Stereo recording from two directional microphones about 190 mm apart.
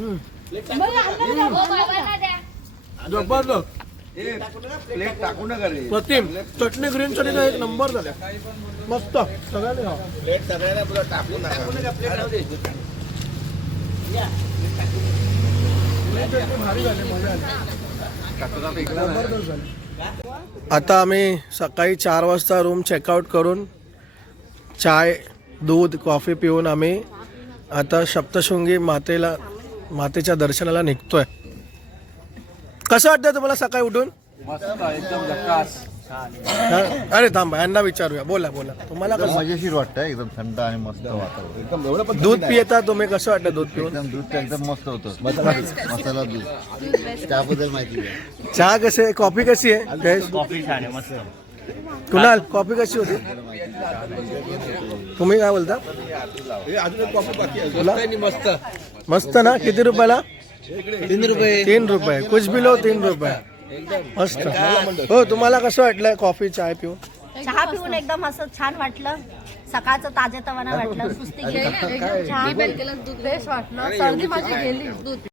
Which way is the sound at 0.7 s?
30° right (ahead or behind).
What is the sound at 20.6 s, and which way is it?
A man's voice, centre (ahead or behind).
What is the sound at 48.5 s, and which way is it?
Speech, centre (ahead or behind).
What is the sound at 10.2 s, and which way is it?
Speech, 30° right (ahead or behind).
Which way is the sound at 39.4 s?
15° left (ahead or behind).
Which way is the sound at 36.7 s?
5° left (ahead or behind).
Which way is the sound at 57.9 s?
70° left (ahead or behind).